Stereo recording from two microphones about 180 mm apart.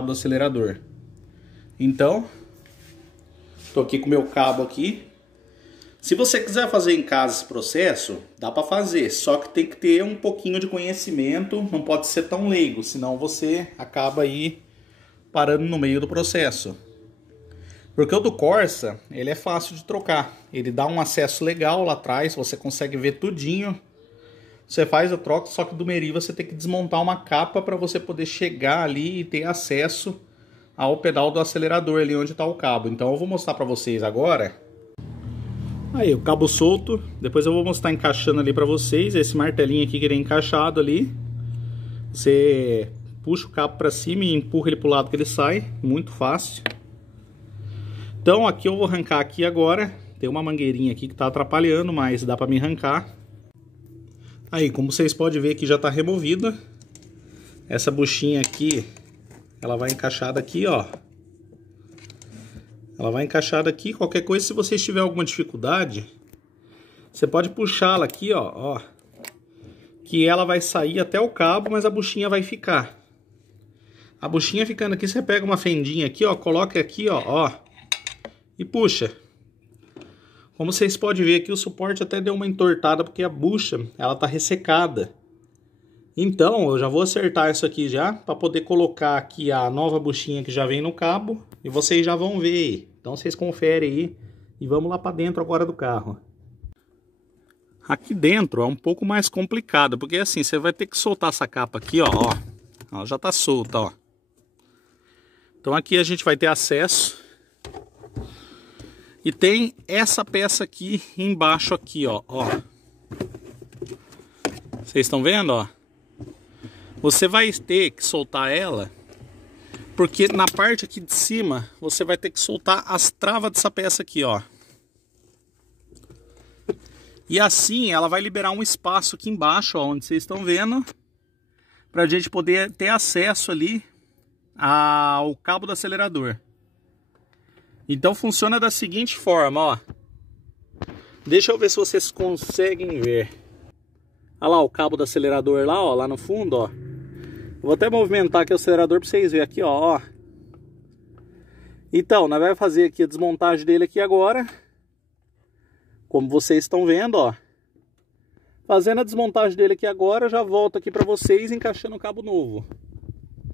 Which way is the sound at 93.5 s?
10° left (ahead or behind).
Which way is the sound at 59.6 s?
Centre (ahead or behind).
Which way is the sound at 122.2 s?
20° right (ahead or behind).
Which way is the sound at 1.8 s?
5° left (ahead or behind).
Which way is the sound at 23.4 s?
5° left (ahead or behind).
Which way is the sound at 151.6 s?
10° right (ahead or behind).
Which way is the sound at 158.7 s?
25° right (ahead or behind).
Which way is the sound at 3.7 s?
5° left (ahead or behind).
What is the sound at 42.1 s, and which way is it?
Speech, 5° left (ahead or behind).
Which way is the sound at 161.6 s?
25° right (ahead or behind).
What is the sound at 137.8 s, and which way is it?
Speech, 20° right (ahead or behind).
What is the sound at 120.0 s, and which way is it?
Speech, 10° right (ahead or behind).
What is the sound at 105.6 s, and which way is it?
Speech, 10° right (ahead or behind).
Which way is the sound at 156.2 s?
10° right (ahead or behind).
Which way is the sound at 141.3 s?
20° right (ahead or behind).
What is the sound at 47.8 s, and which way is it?
A man's voice, 5° left (ahead or behind).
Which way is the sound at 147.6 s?
25° right (ahead or behind).